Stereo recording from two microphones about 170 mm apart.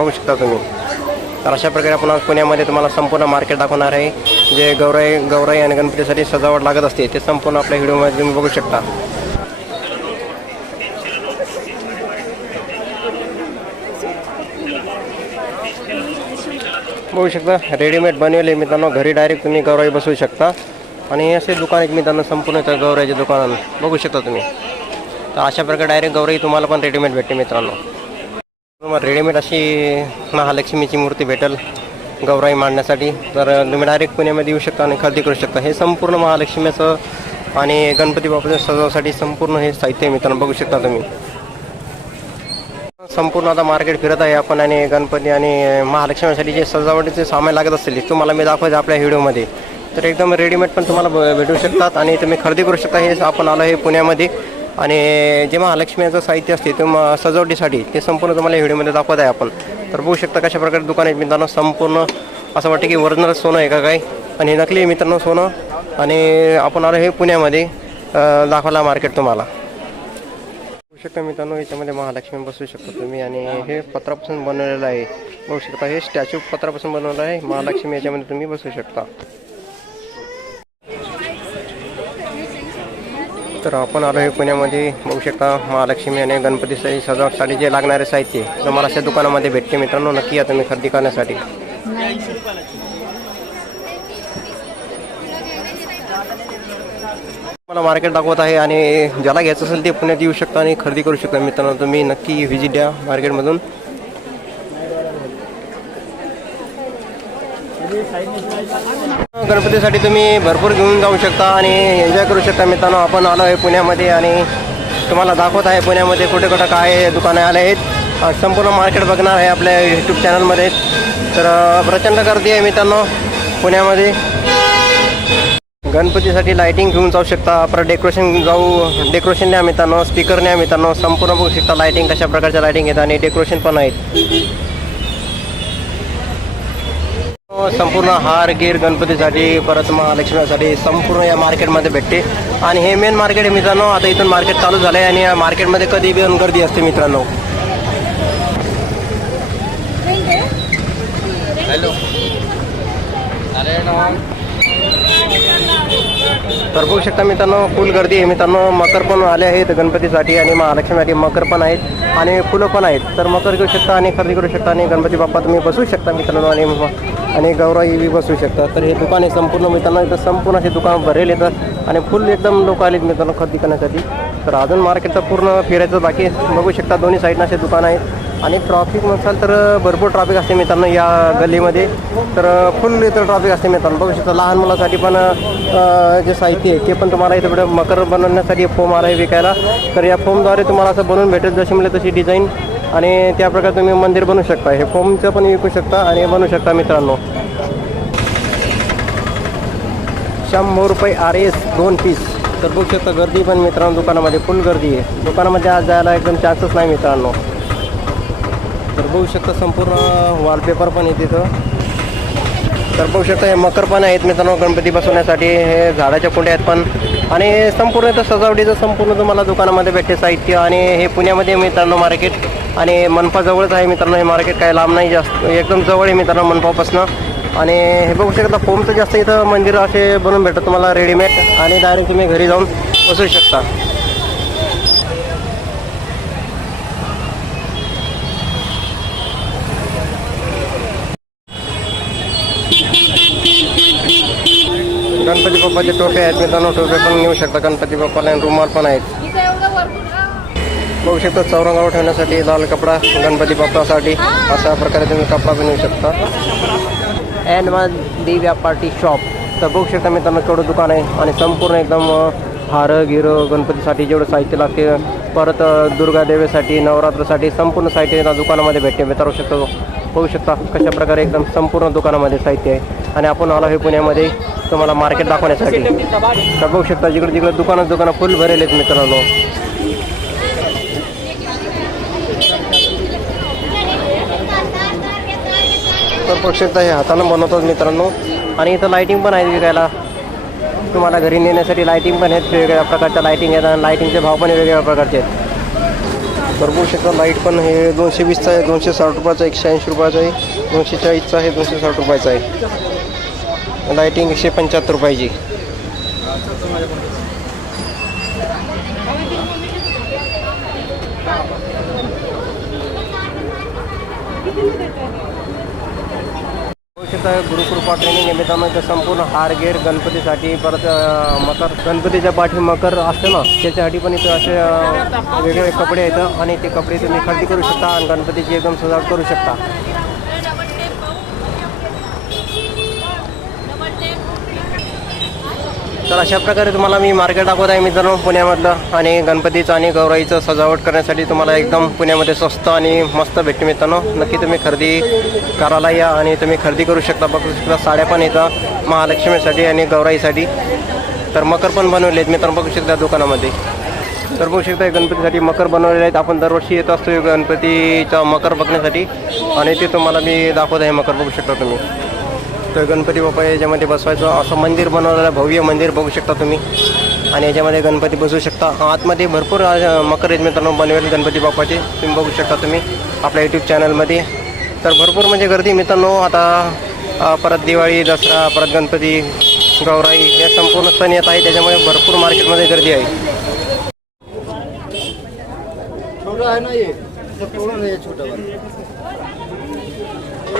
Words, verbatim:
बघू शकता तुम्ही. तर अशा प्रकारे आपण आज पुण्यामध्ये तुम्हाला संपूर्ण मार्केट दाखवणार आहे. जे गौराई गौराई आणि गणपतीसाठी सजावट लागत असते ते संपूर्ण आपल्या व्हिडिओमध्ये तुम्ही बघू शकता. बघू शकता रेडीमेड बनवले मित्रांनो. घरी डायरेक्ट तुम्ही गौराई बसवू शकता. आणि असे दुकान एक मित्रांनो संपूर्ण गौराईचे दुकान बघू शकता तुम्ही. तर अशा प्रकारे डायरेक्ट गौराई तुम्हाला पण रेडीमेड भेटते मित्रांनो. तुम्हाला रेडीमेड अशी महालक्ष्मीची मूर्ती भेटेल गौराई मांडण्यासाठी. तर तुम्ही डायरेक्ट पुण्यामध्ये येऊ शकता आणि खरेदी करू शकता. हे संपूर्ण महालक्ष्मीचं आणि गणपती बाप्पाच्या सजावसाठी संपूर्ण हे साहित्य मित्रांनो बघू शकता तुम्ही. संपूर्ण आता मार्केट फिरत आहे आपण आणि गणपती आणि महालक्ष्मीसाठी जे सजावटीचे सामान लागत असतील तुम्हाला मी दाखवायचं आपल्या व्हिडिओमध्ये. तर एकदम रेडीमेड पण तुम्हाला भेटू शकतात आणि तुम्ही खरेदी करू शकता. हे आपण आलो आहे पुण्यामध्ये आणि जे महालक्ष्मीचं साहित्य असते ते सजावटीसाठी ते संपूर्ण तुम्हाला व्हिडिओमध्ये दाखवत आहे आपण. तर बघू शकता कशा प्रकारे दुकान आहे मित्रांनो. संपूर्ण असं वाटतं की ओरिजिनल सोनं आहे का काय आणि नकली मित्रांनो सोनं. आणि आपण आलो हे पुण्यामध्ये दाखवला मार्केट तुम्हाला बघू शकता मित्रांनो. याच्यामध्ये महालक्ष्मी बसवू शकता तुम्ही आणि हे पत्रापासून बनवलेलं आहे. बघू शकता हे स्टॅच्यू पत्रापासून बनवलं आहे. महालक्ष्मी याच्यामध्ये तुम्ही बसवू शकता. तर आपण आलो आहे पुण्यामध्ये बघू शकता महालक्ष्मी आणि गणपतीसाठी सजावटसाठी जे लागणारे साहित्य तुम्हाला अशा दुकानामध्ये भेटते मित्रांनो. नक्की या तुम्ही खरेदी करण्यासाठी. मला मार्केट दाखवत आहे आणि ज्याला घ्यायचं असेल ते पुण्यात येऊ शकता आणि खरेदी करू शकता मित्रांनो. तुम्ही नक्की व्हिजिट द्या मार्केटमधून. गणपतीसाठी तुम्ही भरपूर घेऊन जाऊ शकता आणि एन्जॉय करू शकता मित्रांनो. आपण आलो आहे पुण्यामध्ये आणि तुम्हाला दाखवत आहे पुण्यामध्ये कुठे कुठं काय दुकाने आले आहेत. संपूर्ण मार्केट बघणार आहे आपल्या यूट्यूब चॅनलमध्ये. तर प्रचंड गर्दी आहे मित्रांनो पुण्यामध्ये. गणपतीसाठी लायटिंग घेऊन जाऊ शकता. परत डेकोरेशन जाऊ डेकोरेशन न्या मित्रांनो. स्पीकर न्या मित्रांनो. संपूर्ण बघू शकता लायटिंग कशा प्रकारच्या लायटिंग आहेत आणि डेकोरेशन पण आहेत. संपूर्ण हार गिर गणपतीसाठी परत महालक्ष्मीसाठी संपूर्ण या मार्केटमध्ये भेटते. आणि हे मेन मार्केट आहे मित्रांनो. आता इथून मार्केट चालू झालं आहे आणि या मार्केटमध्ये कधी पण गर्दी असते मित्रांनो. हॅलो तर बघू शकता मित्रांनो फुल गर्दी आहे मित्रांनो. मकर पण आले आहेत गणपतीसाठी आणि महालक्ष्मीसाठी मकर पण आहेत आणि फुलं पण आहेत. तर मकर घेऊ शकता आणि खरेदी करू शकता आणि गणपती बाप्पा तुम्ही बसवू शकता मित्रांनो आणि आणि गौराई बी बसवू शकता. तर हे दुकान आहे संपूर्ण मित्रांनो. इथं संपूर्ण असे दुकान भरेल येतात आणि फुल एकदम लोक आलेत मित्रांनो खरेदी करण्यासाठी. तर अजून मार्केटचं पूर्ण फिरायचं बाकी बघू शकता. दोन्ही साईडनं असे दुकान आहेत आणि ट्रॉफिक नसाल तर भरपूर ट्रॉफिक असते मित्रांनो या गल्लीमध्ये. तर फुल इथं ट्रॉफिक असते मित्रांनो. बघू शकता लहान मुलासाठी पण जे साहित्य आहे ते पण तुम्हाला इथं मकर बनवण्यासाठी फोम आला आहे विकायला. तर या फोमद्वारे तुम्हाला असं बनवून भेटेल जशी मिळेल तशी डिझाईन आणि त्या प्रकारे तुम्ही मंदिर बनवू शकता. हे फोमचं पण विकू शकता आणि बनवू शकता मित्रांनो. शंभर रुपये आर एस दोन पीस. तर बघू शकता गर्दी पण मित्रांनो दुकानामध्ये फुल गर्दी आहे. दुकानामध्ये आज जायला एकदम चान्सच नाही मित्रांनो. तर बघू शकता संपूर्ण वॉलपेपर पण आहे तिथं. तर बघू शकता हे मकर पण आहेत मित्रांनो गणपती बसवण्यासाठी. हे झाडाच्या कुंड्या आहेत पण आणि संपूर्ण तर सजावटीचं संपूर्ण तुम्हाला दुकानामध्ये भेटते साहित्य. आणि हे पुण्यामध्ये मित्रांनो मार्केट आणि मनपाजवळच आहे मित्रांनो हे मार्केट. काय लांब नाही जास्त एकदम जवळ आहे मित्रांनो मनपापासून. आणि हे बघू शकता फोमचं जास्त इथं मंदिर असे बनवून भेटतात तुम्हाला रेडीमेड आणि डायरेक्ट तुम्ही घरी जाऊन बसवू शकता. गणपती बाप्पाचे टोपे आहेत मित्रांनो. टोपे पण घेऊ शकता गणपती बाप्पाला. रुमाल पण आहेत बघू शकता. चौरंगावर ठेवण्यासाठी लाल कपडा गणपती बाप्पासाठी अशा प्रकारे तुम्ही कपडा पण घेऊ शकता. एन वन दिव्या पार्टी शॉप. तर बघू शकता मित्रांनो केवढं दुकान आहे आणि संपूर्ण एकदम हारं गिरं गणपतीसाठी जेवढं साहित्य लागते परत दुर्गादेवीसाठी नवरात्रासाठी संपूर्ण साहित्य दुकानामध्ये भेटते मित्रांनो. शकतो बघू शकता कशा प्रकारे एकदम संपूर्ण दुकानामध्ये साहित्य आहे. आणि आपण आलो हे पुण्यामध्ये तुम्हाला मार्केट दाखवण्यासाठी. तर बघू शकता जिकडे जिकडे दुकानं दुकानं फुल भरेल आहेत मित्रांनो. तर बघू शकता हे हातानं बनवतात मित्रांनो. आणि इथं लाईटिंग पण आहे विकायला. तुम्हाला घरी नेण्यासाठी लाईटिंग पण आहेत वेगवेगळ्या प्रकारच्या लाईटिंग आहेत आणि लाईटिंगचे भाव पण वेगवेगळ्या प्रकारचे आहेत. तर बघू शकता लाईट पण हे दोनशे वीसचा आहे, दोनशे साठ रुपयाचा, एकशे ऐंशी रुपयाचा आहे, दोनशे चाळीसचा आहे, दोनशे साठ रुपयाचा आहे. लाईटिंग एकशे पंच्याहत्तर रुपयाची. गुरुकृपा ट्रेनिंग मित्रांनो. तर संपूर्ण हारगेर गणपतीसाठी परत मकर गणपतीच्या पाठी मकर असते ना त्याच्यासाठी पण इथं असे वेगवेगळे कपडे आहेत आणि ते कपडे तुम्ही खरेदी करू शकता आणि गणपतीची एकदम सजावट करू शकता. तर अशा प्रकारे तुम्हाला मी मार्केट दाखवत आहे मित्रांनो पुण्यामधलं. आणि गणपतीचं आणि गौराईचं सजावट करण्यासाठी तुम्हाला एकदम पुण्यामध्ये स्वस्त आणि मस्त भेटते मित्रांनो. नक्की तुम्ही खरेदी करायला या आणि तुम्ही खरेदी करू शकता. बघू शकता साड्या पण येतात महालक्ष्मीसाठी आणि गौराईसाठी. तर मकर पण बनवले आहेत मित्रांनो बघू शकता दुकानामध्ये. तर बघू शकता गणपतीसाठी मकर बनवलेले आहेत. आपण दरवर्षी येत असतो गणपतीचा मकर बघण्यासाठी आणि ते तुम्हाला मी दाखवत आहे मकर बघू शकता तुम्ही. तर गणपती बाप्पा याच्यामध्ये बसवायचं असं मंदिर बनवलेलं भव्य मंदिर बघू शकता तुम्ही. आणि याच्यामध्ये गणपती बसवू शकता. आतमध्ये भरपूर मकर आहेत मित्रांनो बनवेल गणपती बाप्पाचे तुम्ही बघू शकता तुम्ही आपल्या यूट्यूब चॅनलमध्ये. तर भरपूर म्हणजे गर्दी मित्रांनो. आता परत दिवाळी दसरा परत गणपती गौराई या संपूर्ण सण येत आहे त्याच्यामुळे भरपूर मार्केटमध्ये गर्दी आहे. छोटा आहे ना हे छोटा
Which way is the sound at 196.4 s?
Centre (ahead or behind).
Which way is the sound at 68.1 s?
15° left (ahead or behind).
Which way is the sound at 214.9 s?
10° left (ahead or behind).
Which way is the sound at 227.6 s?
20° left (ahead or behind).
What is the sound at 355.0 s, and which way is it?
Speech, centre (ahead or behind).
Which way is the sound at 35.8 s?
Centre (ahead or behind).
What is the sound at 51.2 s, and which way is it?
A man's voice, 30° left (ahead or behind).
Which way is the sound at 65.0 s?
15° right (ahead or behind).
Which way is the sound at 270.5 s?
10° left (ahead or behind).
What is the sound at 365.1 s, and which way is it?
Speech, 15° right (ahead or behind).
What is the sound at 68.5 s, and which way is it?
A man's voice, centre (ahead or behind).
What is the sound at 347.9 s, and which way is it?
Speech, 10° right (ahead or behind).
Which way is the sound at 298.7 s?
5° right (ahead or behind).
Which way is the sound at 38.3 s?
15° right (ahead or behind).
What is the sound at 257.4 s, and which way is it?
Speech, 5° left (ahead or behind).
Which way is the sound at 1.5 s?
10° right (ahead or behind).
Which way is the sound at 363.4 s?
20° right (ahead or behind).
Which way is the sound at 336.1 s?
10° right (ahead or behind).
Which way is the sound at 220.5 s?
Centre (ahead or behind).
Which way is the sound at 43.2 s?
Centre (ahead or behind).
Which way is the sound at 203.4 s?
15° left (ahead or behind).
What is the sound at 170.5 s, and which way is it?
Speech, 10° left (ahead or behind).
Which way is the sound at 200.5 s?
10° left (ahead or behind).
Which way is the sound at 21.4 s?
15° left (ahead or behind).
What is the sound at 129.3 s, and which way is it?
Speech, 10° left (ahead or behind).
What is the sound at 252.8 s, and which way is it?
Speech, centre (ahead or behind).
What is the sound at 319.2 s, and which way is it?
Speech, 5° left (ahead or behind).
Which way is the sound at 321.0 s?
10° right (ahead or behind).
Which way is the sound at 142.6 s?
10° left (ahead or behind).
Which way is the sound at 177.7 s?
15° left (ahead or behind).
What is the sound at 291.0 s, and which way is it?
Speech, 15° left (ahead or behind).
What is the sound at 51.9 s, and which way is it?
A man's voice, 5° left (ahead or behind).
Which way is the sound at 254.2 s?
25° left (ahead or behind).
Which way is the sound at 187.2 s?
10° left (ahead or behind).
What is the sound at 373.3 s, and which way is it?
Speech, 10° right (ahead or behind).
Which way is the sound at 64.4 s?
15° right (ahead or behind).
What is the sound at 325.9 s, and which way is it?
Speech, 10° left (ahead or behind).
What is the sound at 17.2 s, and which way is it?
A man's voice, 5° right (ahead or behind).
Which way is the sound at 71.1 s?
10° right (ahead or behind).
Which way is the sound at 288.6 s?
Centre (ahead or behind).